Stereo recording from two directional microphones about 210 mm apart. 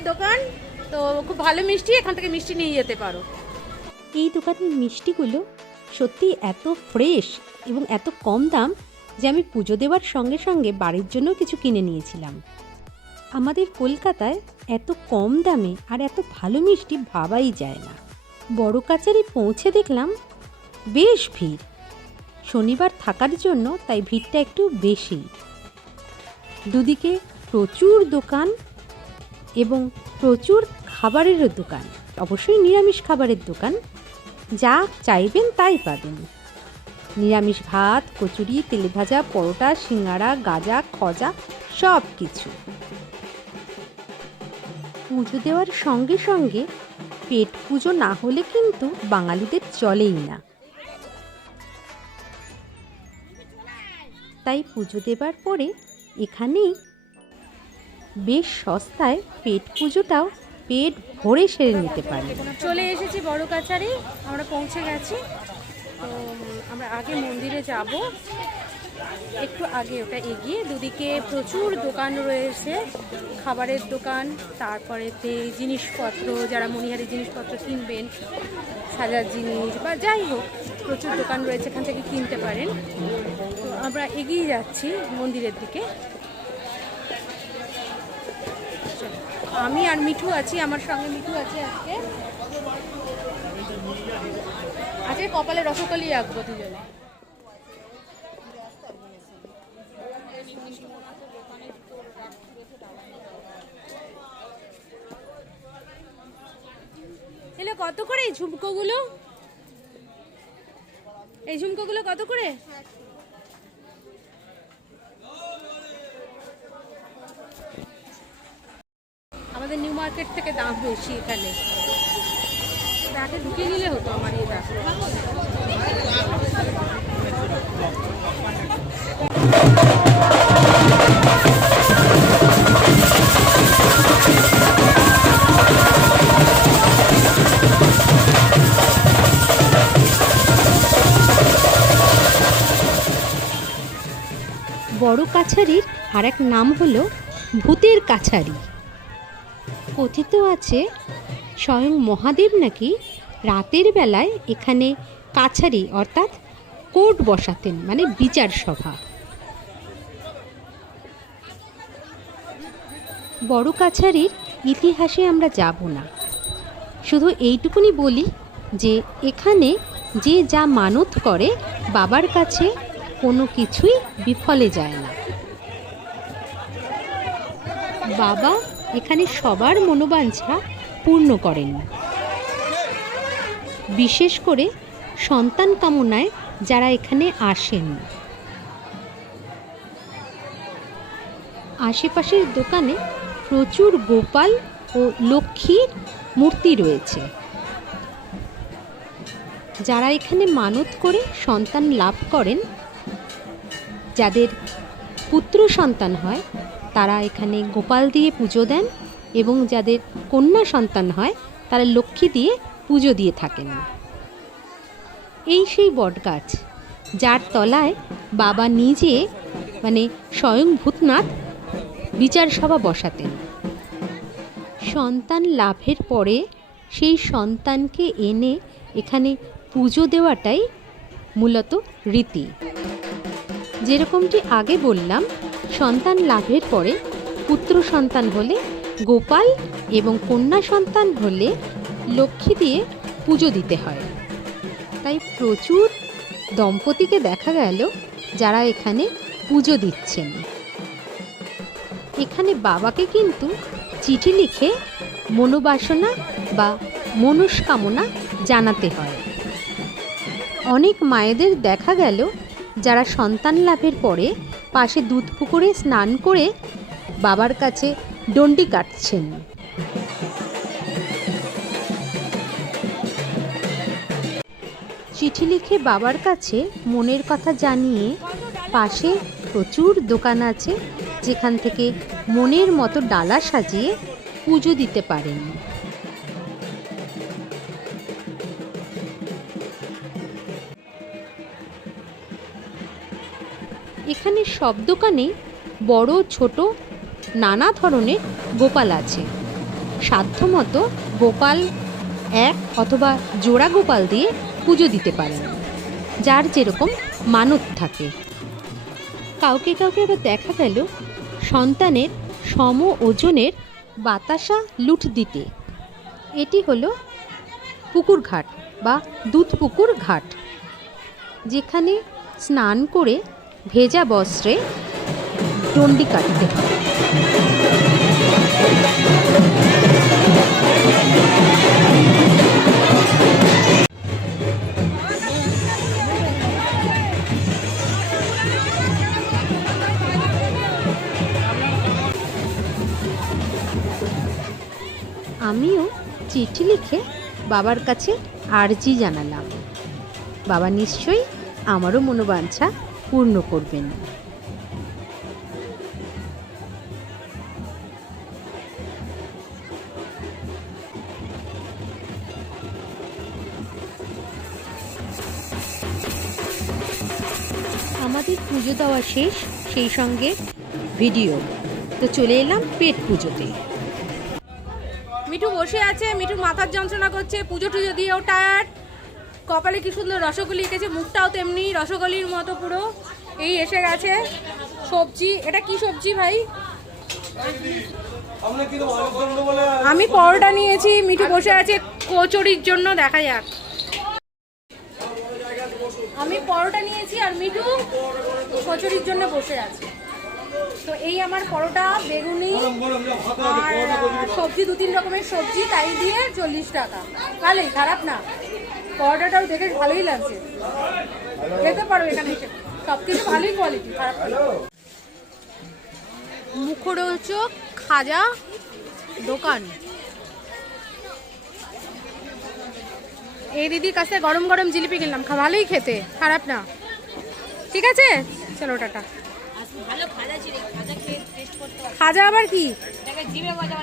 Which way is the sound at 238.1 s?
30° right (ahead or behind).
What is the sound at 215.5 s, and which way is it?
A woman's voice, 25° right (ahead or behind).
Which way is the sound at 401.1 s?
10° right (ahead or behind).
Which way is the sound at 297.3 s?
30° right (ahead or behind).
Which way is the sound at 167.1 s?
25° right (ahead or behind).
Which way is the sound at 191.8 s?
25° right (ahead or behind).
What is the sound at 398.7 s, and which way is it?
A woman's voice, 10° right (ahead or behind).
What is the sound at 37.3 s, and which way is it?
Speech, 20° right (ahead or behind).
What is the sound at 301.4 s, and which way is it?
Speech, 25° right (ahead or behind).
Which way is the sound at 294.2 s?
20° right (ahead or behind).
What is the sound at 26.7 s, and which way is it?
Speech, 20° right (ahead or behind).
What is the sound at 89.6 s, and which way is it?
Speech, 5° right (ahead or behind).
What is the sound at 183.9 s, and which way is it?
Speech, 35° right (ahead or behind).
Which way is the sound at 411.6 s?
10° right (ahead or behind).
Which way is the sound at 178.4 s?
40° right (ahead or behind).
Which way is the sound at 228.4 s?
30° right (ahead or behind).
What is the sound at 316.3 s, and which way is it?
Speech, 20° right (ahead or behind).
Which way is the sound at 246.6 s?
25° right (ahead or behind).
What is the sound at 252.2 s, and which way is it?
Speech, 25° right (ahead or behind).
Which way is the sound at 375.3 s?
5° left (ahead or behind).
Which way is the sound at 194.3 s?
30° right (ahead or behind).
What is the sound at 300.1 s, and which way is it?
Speech, 20° right (ahead or behind).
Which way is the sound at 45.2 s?
15° right (ahead or behind).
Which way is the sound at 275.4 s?
20° right (ahead or behind).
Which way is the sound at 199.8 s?
30° right (ahead or behind).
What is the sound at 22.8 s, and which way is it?
Speech, 25° right (ahead or behind).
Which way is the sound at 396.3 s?
10° right (ahead or behind).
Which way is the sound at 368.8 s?
25° right (ahead or behind).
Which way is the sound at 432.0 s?
10° left (ahead or behind).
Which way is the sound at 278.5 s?
10° right (ahead or behind).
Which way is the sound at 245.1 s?
25° right (ahead or behind).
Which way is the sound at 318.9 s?
20° right (ahead or behind).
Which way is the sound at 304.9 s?
50° right (ahead or behind).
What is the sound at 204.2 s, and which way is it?
Speech, 30° right (ahead or behind).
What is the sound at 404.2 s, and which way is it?
A woman's voice, 10° right (ahead or behind).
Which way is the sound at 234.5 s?
30° right (ahead or behind).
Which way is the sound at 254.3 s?
30° right (ahead or behind).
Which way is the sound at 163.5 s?
30° right (ahead or behind).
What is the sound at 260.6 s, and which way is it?
Speech, 15° right (ahead or behind).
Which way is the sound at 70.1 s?
5° right (ahead or behind).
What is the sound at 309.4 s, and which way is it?
A woman's voice, 30° right (ahead or behind).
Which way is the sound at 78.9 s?
5° right (ahead or behind).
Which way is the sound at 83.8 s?
5° right (ahead or behind).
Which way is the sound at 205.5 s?
25° right (ahead or behind).